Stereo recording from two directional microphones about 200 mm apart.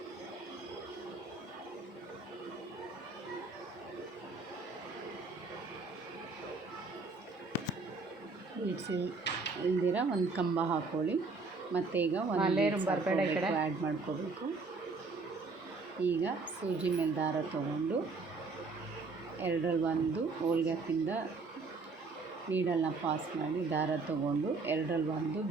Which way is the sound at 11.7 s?
10° right (ahead or behind).